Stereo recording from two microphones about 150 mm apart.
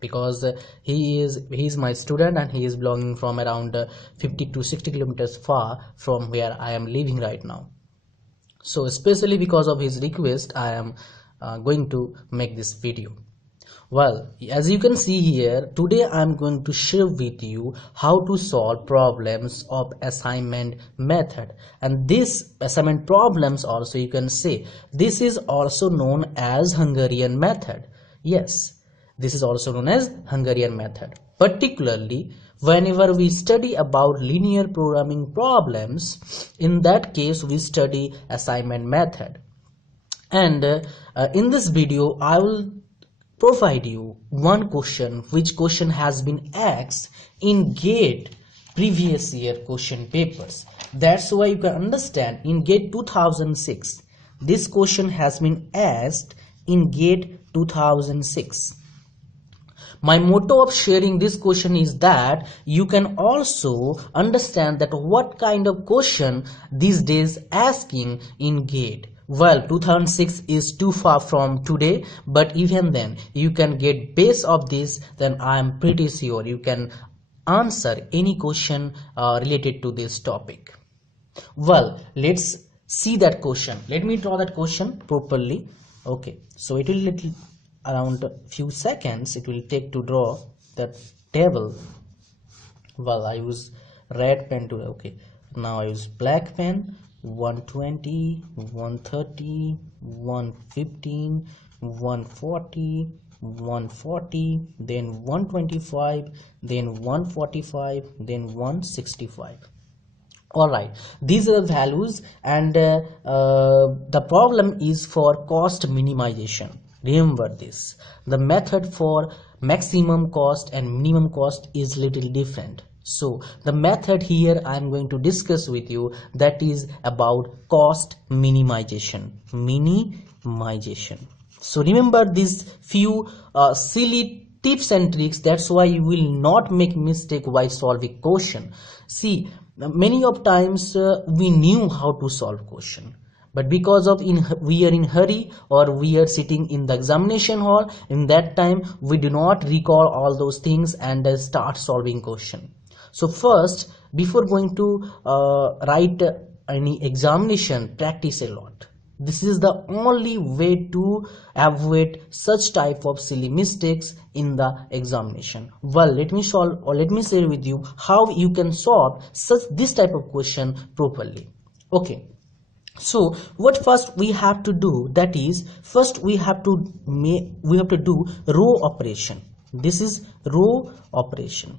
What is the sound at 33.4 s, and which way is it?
A man's voice, 25° left (ahead or behind).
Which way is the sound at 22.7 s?
45° left (ahead or behind).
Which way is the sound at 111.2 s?
50° left (ahead or behind).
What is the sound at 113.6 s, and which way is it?
Speech, 45° left (ahead or behind).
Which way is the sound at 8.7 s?
35° left (ahead or behind).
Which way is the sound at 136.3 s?
45° left (ahead or behind).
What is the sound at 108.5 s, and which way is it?
Speech, 40° left (ahead or behind).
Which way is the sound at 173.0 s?
45° left (ahead or behind).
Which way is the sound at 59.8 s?
30° left (ahead or behind).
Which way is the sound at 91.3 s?
45° left (ahead or behind).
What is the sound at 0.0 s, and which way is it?
Speech, 30° left (ahead or behind).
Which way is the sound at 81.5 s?
50° left (ahead or behind).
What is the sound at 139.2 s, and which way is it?
A man's voice, 35° left (ahead or behind).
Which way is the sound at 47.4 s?
35° left (ahead or behind).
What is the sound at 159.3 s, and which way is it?
A man's voice, 35° left (ahead or behind).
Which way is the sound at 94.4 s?
55° left (ahead or behind).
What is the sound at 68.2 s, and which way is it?
Speech, 30° left (ahead or behind).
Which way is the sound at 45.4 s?
35° left (ahead or behind).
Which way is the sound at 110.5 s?
30° left (ahead or behind).